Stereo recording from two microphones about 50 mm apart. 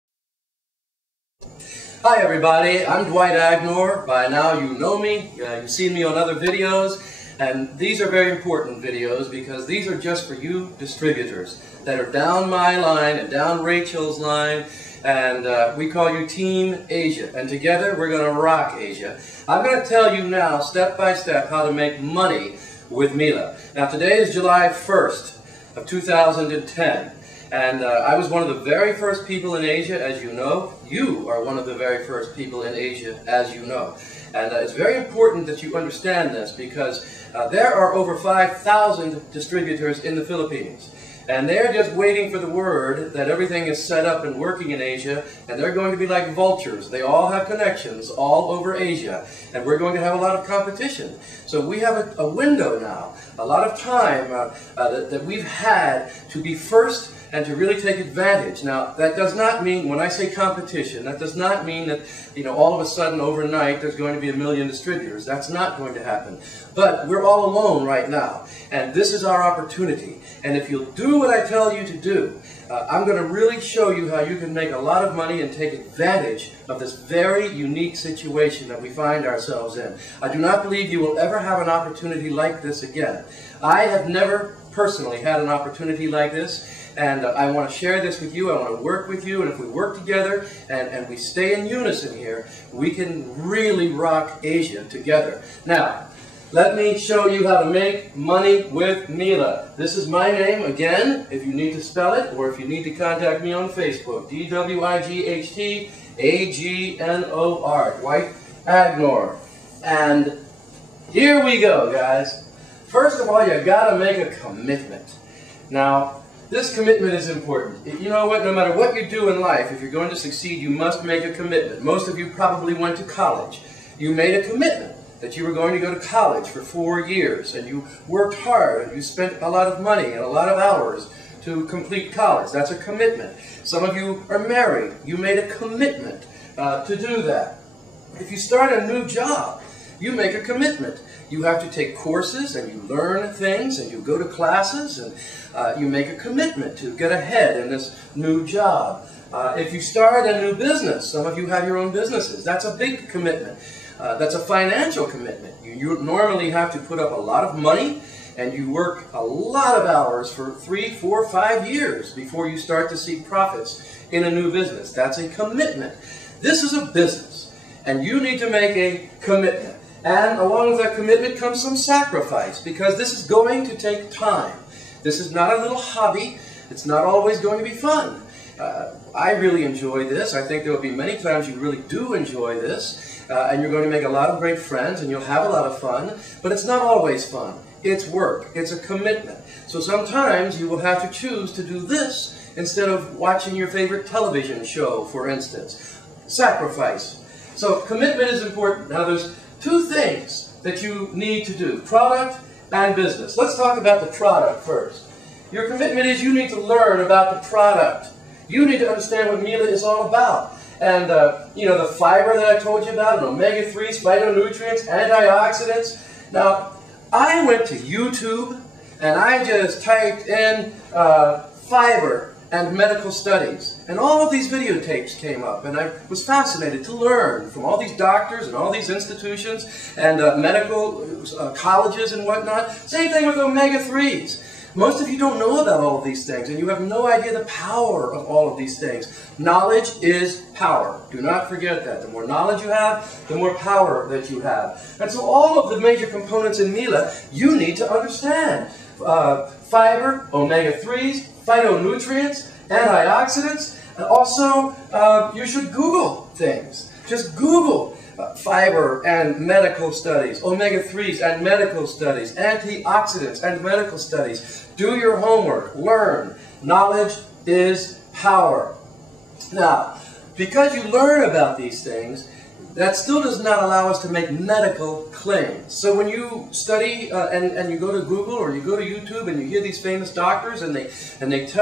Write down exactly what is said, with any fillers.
Hi everybody, I'm Dwight Agnor. By now you know me, uh, you've seen me on other videos, and these are very important videos because these are just for you distributors that are down my line and down Rachel's line, and uh, we call you Team Asia, and together we're going to rock Asia. I'm going to tell you now step by step how to make money with Miele. Now today is July first of two thousand ten. And uh, I was one of the very first people in Asia, as you know. You are one of the very first people in Asia, as you know. And uh, it's very important that you understand this because uh, there are over five thousand distributors in the Philippines. And they're just waiting for the word that everything is set up and working in Asia, and they're going to be like vultures. They all have connections all over Asia, and we're going to have a lot of competition. So we have a, a window now, a lot of time uh, uh, that, that we've had to be first and to really take advantage. Now, that does not mean, when I say competition, that does not mean that, you know, all of a sudden overnight there's going to be a million distributors. That's not going to happen. But we're all alone right now, and this is our opportunity. And if you'll do what I tell you to do, uh, I'm going to really show you how you can make a lot of money and take advantage of this very unique situation that we find ourselves in. I do not believe you will ever have an opportunity like this again. I have never personally had an opportunity like this. And uh, I want to share this with you. I want to work with you. And if we work together and, and we stay in unison here, we can really rock Asia together. Now, let me show you how to make money with Miele. This is my name, again, if you need to spell it, or if you need to contact me on Facebook. D W I G H T A G N O R, Dwight Agnor. And here we go, guys. First of all, you got to make a commitment. Now, this commitment is important. You know what? No matter what you do in life, if you're going to succeed, you must make a commitment. Most of you probably went to college. You made a commitment that you were going to go to college for four years, and you worked hard, and you spent a lot of money and a lot of hours to complete college. That's a commitment. Some of you are married. You made a commitment uh, to do that. If you start a new job, you make a commitment. You have to take courses, and you learn things, and you go to classes, and uh, you make a commitment to get ahead in this new job. Uh, if you start a new business, some of you have your own businesses, that's a big commitment. Uh, that's a financial commitment. You, you normally have to put up a lot of money, and you work a lot of hours for three, four, five years before you start to see profits in a new business. That's a commitment. This is a business, and you need to make a commitment. And along with that commitment comes some sacrifice, because this is going to take time. This is not a little hobby. It's not always going to be fun. Uh, I really enjoy this. I think there will be many times you really do enjoy this. Uh, and you're going to make a lot of great friends, and you'll have a lot of fun. But it's not always fun. It's work. It's a commitment. So sometimes you will have to choose to do this instead of watching your favorite television show, for instance. Sacrifice. So commitment is important. Now there's two things that you need to do, product and business. Let's talk about the product first. Your commitment is you need to learn about the product. You need to understand what Miele is all about. And, uh, you know, the fiber that I told you about, and omega threes, phytonutrients, antioxidants. Now, I went to YouTube, and I just typed in uh, fiber and medical studies. And all of these videotapes came up, and I was fascinated to learn from all these doctors and all these institutions and uh, medical uh, colleges and whatnot. Same thing with omega threes. Most of you don't know about all of these things, and you have no idea the power of all of these things. Knowledge is power. Do not forget that. The more knowledge you have, the more power that you have. And so all of the major components in Miele, you need to understand. Uh, fiber, omega threes, phytonutrients, antioxidants. And also, uh, you should Google things. Just Google uh, fiber and medical studies, omega threes and medical studies, antioxidants and medical studies. Do your homework. Learn. Knowledge is power. Now, because you learn about these things, that still does not allow us to make medical claims. So when you study uh, and, and you go to Google or you go to YouTube and you hear these famous doctors and they, and they tell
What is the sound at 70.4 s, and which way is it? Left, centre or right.
A man's voice, centre.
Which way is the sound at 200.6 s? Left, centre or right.
Centre.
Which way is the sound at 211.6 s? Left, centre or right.
Centre.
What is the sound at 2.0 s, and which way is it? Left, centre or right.
Speech, centre.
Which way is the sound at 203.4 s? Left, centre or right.
Centre.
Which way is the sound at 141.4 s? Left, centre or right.
Centre.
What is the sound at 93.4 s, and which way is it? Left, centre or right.
Speech, centre.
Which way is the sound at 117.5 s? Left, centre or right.
Centre.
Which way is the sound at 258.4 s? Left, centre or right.
Centre.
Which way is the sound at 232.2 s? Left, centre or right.
Centre.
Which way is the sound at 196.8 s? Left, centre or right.
Centre.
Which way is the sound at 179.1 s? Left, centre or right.
Centre.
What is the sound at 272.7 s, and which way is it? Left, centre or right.
A man's voice, centre.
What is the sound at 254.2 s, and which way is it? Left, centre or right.
A man's voice, centre.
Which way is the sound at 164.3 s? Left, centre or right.
Centre.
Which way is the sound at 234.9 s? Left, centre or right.
Centre.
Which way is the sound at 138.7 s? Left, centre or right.
Centre.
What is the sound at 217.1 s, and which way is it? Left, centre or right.
A man's voice, centre.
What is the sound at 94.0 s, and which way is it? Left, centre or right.
A man's voice, centre.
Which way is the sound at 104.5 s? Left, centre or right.
Centre.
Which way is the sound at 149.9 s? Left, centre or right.
Centre.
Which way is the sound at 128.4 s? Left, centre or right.
Centre.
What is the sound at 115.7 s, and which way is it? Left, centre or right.
A man's voice, centre.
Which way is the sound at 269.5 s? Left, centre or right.
Centre.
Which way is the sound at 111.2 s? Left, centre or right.
Centre.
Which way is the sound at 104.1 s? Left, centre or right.
Right.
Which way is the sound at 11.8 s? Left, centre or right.
Centre.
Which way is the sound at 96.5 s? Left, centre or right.
Centre.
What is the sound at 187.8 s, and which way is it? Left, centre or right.
A man's voice, centre.